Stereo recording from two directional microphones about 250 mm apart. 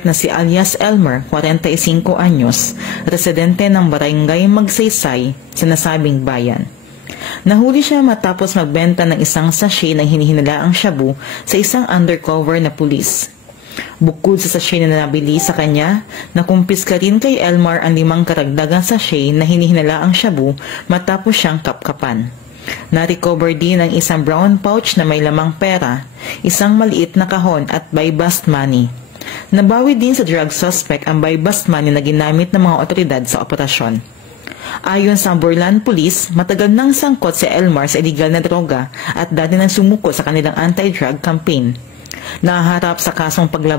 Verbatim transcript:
na si alias Elmer, forty-five anyos, residente ng barangay Magsaysay sa nasabing bayan. Nahuli siya matapos magbenta ng isang sachet ng hinihinalaang shabu sa isang undercover na pulis. Bukod sa sachet na nabili sa kanya, nakumpiska rin kay Elmer ang limang karagdagang sachet na hinihinalaang shabu matapos siyang kapkapan. Na-recover din ang isang brown pouch na may lamang pera, isang maliit na kahon at buy-bust money. Nabawi din sa drug suspect ang buy-bust money na ginamit ng mga otoridad sa operasyon. Ayon sa Borlan Police, matagal nang sangkot si Elmer sa illegal na droga at dati nang sumuko sa kanilang anti-drug campaign. Nahaharap sa kasong paglabag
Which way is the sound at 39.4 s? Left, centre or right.
Left.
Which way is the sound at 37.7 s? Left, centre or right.
Left.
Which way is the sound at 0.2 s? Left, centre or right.
Left.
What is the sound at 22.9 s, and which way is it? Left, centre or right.
Speech, left.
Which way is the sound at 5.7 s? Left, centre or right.
Left.